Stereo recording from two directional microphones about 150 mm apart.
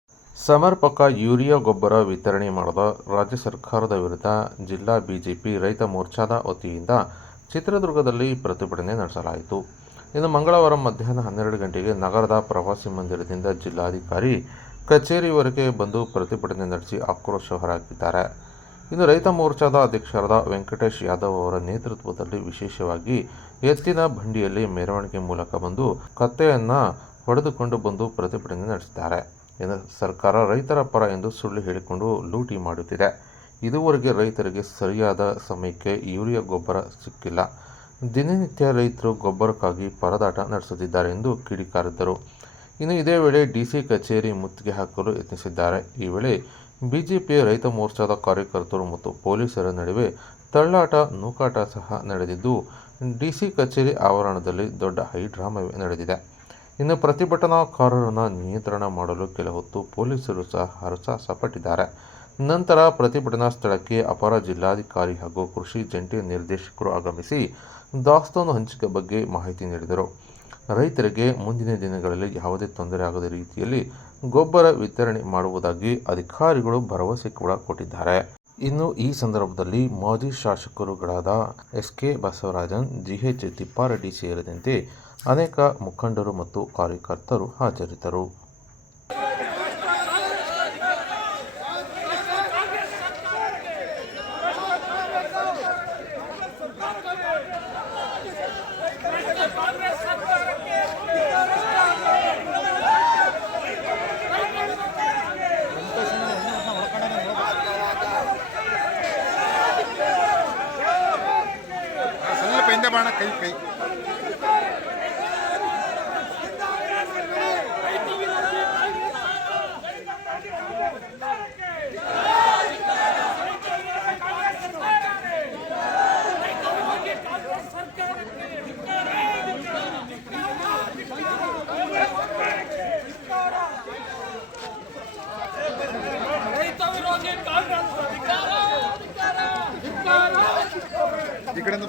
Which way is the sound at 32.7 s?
15° right (ahead or behind).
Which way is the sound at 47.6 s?
10° left (ahead or behind).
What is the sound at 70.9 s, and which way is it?
Speech, 15° left (ahead or behind).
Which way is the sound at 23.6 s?
15° left (ahead or behind).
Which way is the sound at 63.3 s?
15° left (ahead or behind).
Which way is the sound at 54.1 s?
10° left (ahead or behind).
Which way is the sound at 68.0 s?
15° left (ahead or behind).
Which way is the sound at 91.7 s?
45° right (ahead or behind).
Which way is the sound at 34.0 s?
15° left (ahead or behind).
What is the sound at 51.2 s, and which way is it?
Speech, 10° left (ahead or behind).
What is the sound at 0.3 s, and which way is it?
Speech, 15° left (ahead or behind).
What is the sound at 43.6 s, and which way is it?
Speech, 20° left (ahead or behind).